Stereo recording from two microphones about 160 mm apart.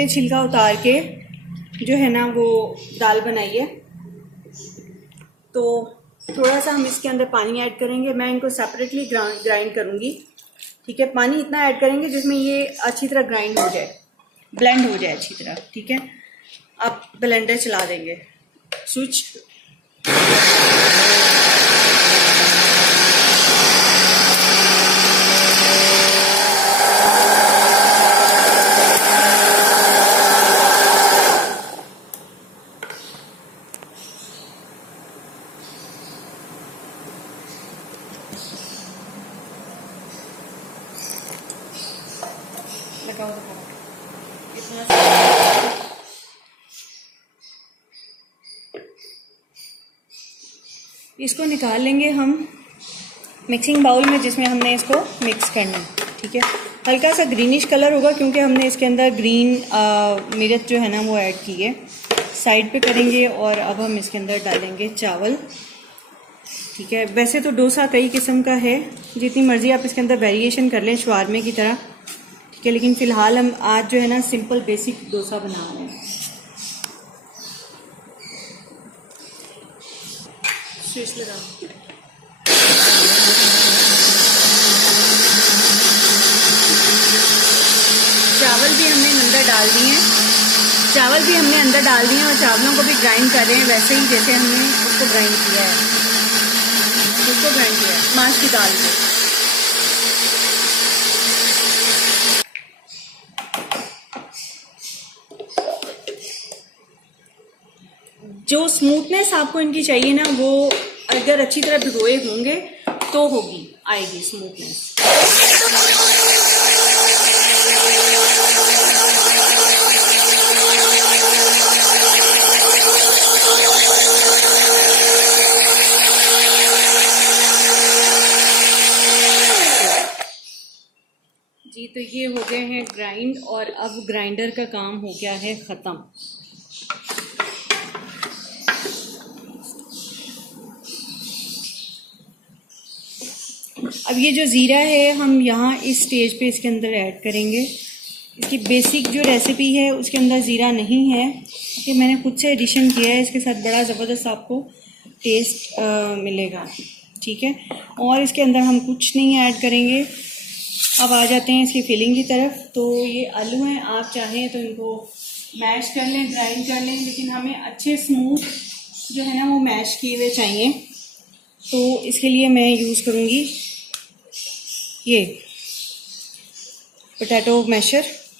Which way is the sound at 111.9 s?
20° right (ahead or behind).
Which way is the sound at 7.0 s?
45° right (ahead or behind).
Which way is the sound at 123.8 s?
20° right (ahead or behind).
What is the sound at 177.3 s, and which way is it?
A woman's voice, 60° right (ahead or behind).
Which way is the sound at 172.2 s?
50° right (ahead or behind).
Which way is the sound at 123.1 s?
30° right (ahead or behind).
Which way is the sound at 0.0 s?
60° right (ahead or behind).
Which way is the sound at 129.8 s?
20° right (ahead or behind).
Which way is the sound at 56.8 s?
60° right (ahead or behind).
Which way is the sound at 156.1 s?
55° right (ahead or behind).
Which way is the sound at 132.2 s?
75° right (ahead or behind).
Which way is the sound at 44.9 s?
10° right (ahead or behind).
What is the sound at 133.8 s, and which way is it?
Speech, 70° right (ahead or behind).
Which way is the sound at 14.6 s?
65° right (ahead or behind).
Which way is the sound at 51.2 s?
55° right (ahead or behind).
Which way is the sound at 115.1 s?
10° right (ahead or behind).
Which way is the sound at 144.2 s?
60° right (ahead or behind).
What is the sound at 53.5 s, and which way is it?
Speech, 50° right (ahead or behind).